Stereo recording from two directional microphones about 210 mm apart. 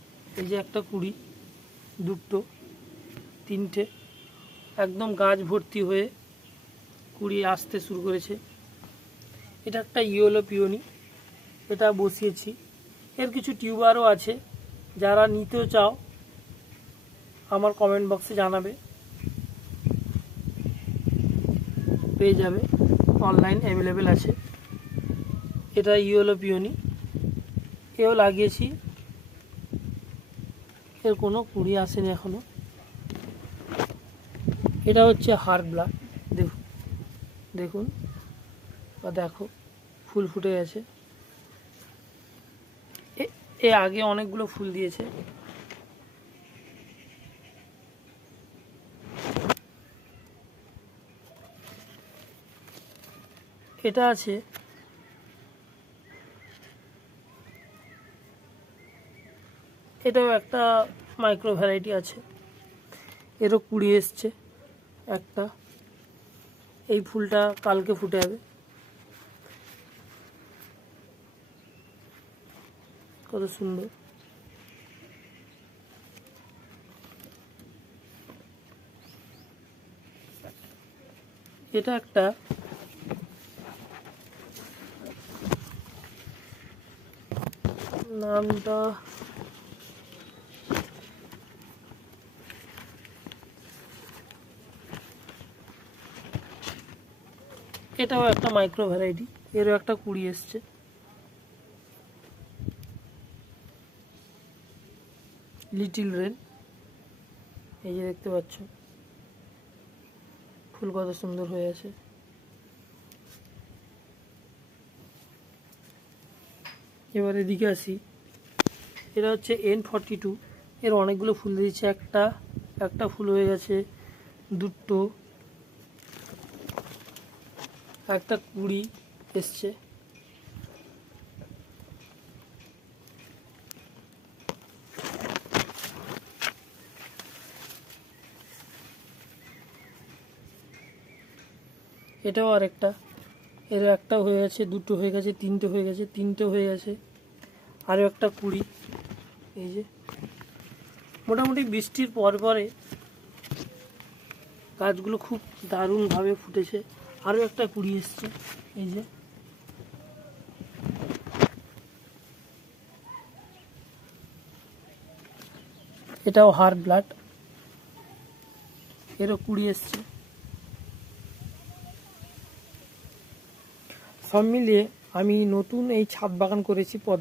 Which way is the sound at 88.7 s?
15° right (ahead or behind).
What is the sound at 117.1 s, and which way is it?
Speech, 5° right (ahead or behind).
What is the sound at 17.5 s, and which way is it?
Speech, 10° right (ahead or behind).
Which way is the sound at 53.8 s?
10° right (ahead or behind).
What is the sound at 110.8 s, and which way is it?
Speech, 5° right (ahead or behind).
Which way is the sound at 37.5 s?
5° right (ahead or behind).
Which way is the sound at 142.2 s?
20° right (ahead or behind).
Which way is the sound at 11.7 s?
15° right (ahead or behind).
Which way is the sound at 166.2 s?
20° right (ahead or behind).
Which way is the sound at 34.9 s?
25° right (ahead or behind).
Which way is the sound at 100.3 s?
10° left (ahead or behind).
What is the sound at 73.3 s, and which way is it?
Speech, 10° right (ahead or behind).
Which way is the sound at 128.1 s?
20° right (ahead or behind).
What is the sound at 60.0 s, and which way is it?
Speech, 10° right (ahead or behind).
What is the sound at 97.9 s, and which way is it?
Speech, 5° right (ahead or behind).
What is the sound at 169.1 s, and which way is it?
Speech, 15° right (ahead or behind).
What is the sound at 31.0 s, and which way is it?
Speech, 20° right (ahead or behind).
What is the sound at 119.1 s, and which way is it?
Speech, 10° right (ahead or behind).